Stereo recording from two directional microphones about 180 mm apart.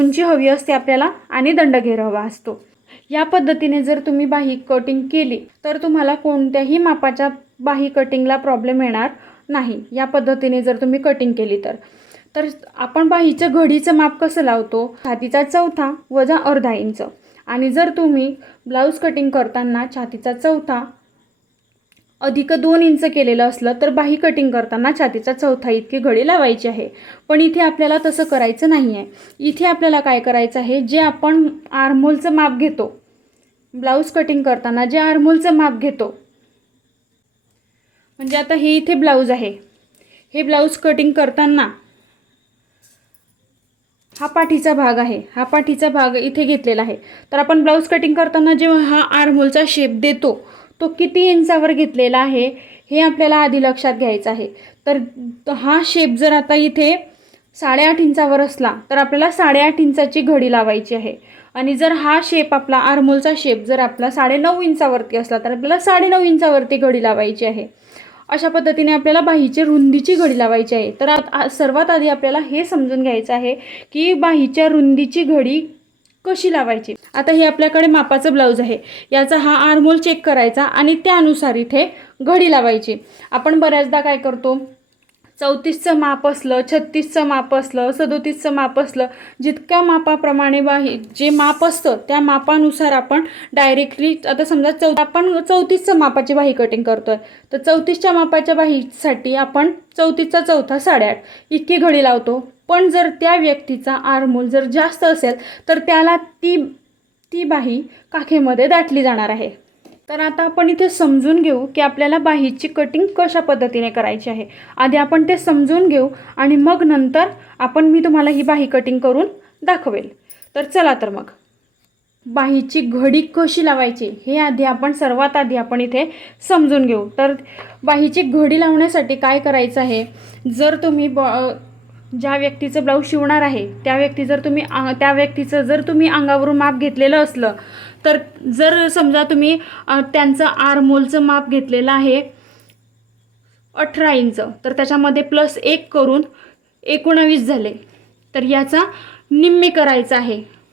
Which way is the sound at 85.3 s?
5° right (ahead or behind).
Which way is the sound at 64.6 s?
20° right (ahead or behind).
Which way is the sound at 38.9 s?
15° right (ahead or behind).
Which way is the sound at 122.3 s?
20° right (ahead or behind).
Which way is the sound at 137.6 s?
25° right (ahead or behind).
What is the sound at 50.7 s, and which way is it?
A woman's voice, 15° right (ahead or behind).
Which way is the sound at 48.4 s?
30° right (ahead or behind).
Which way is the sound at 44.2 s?
15° right (ahead or behind).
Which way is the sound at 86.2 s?
5° right (ahead or behind).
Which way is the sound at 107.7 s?
20° right (ahead or behind).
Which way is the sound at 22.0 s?
20° right (ahead or behind).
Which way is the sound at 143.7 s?
35° right (ahead or behind).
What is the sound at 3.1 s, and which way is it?
A woman's voice, 5° left (ahead or behind).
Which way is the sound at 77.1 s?
25° right (ahead or behind).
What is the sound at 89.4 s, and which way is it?
A woman's voice, 20° right (ahead or behind).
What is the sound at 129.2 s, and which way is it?
A woman's voice, 25° right (ahead or behind).